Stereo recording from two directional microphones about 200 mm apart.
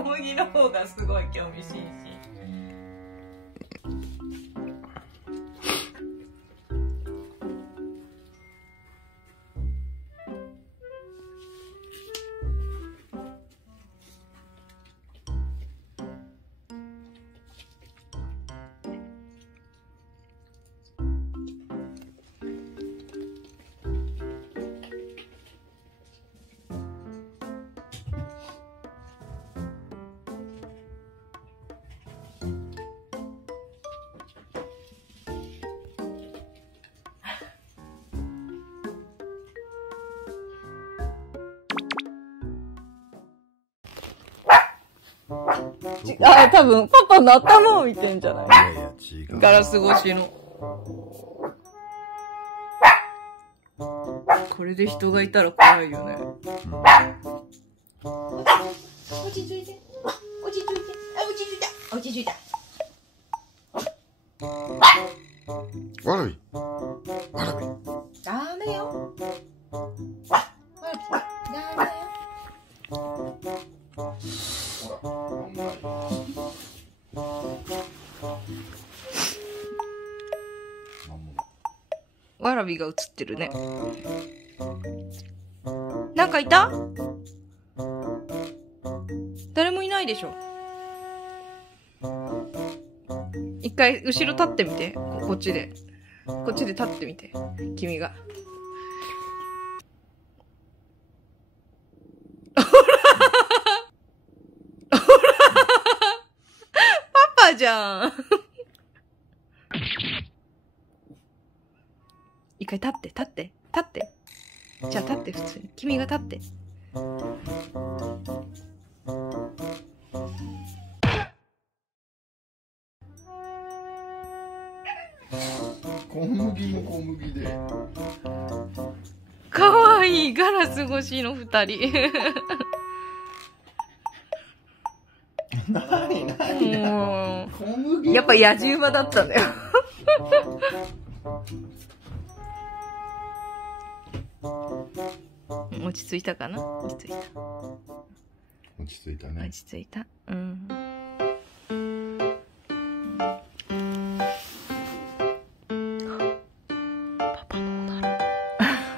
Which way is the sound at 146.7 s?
10° left (ahead or behind).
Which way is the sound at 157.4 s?
10° right (ahead or behind).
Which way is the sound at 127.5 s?
Centre (ahead or behind).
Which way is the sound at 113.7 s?
Centre (ahead or behind).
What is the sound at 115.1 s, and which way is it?
Speech, centre (ahead or behind).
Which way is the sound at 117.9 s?
5° left (ahead or behind).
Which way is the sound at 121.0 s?
Centre (ahead or behind).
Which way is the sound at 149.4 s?
Centre (ahead or behind).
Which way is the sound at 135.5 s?
40° left (ahead or behind).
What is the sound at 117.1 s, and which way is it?
Music, 15° left (ahead or behind).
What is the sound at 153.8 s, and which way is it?
Music, 40° right (ahead or behind).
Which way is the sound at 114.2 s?
15° left (ahead or behind).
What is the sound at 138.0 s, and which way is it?
Speech, 10° left (ahead or behind).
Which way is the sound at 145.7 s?
5° right (ahead or behind).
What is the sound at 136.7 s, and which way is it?
Music, 10° left (ahead or behind).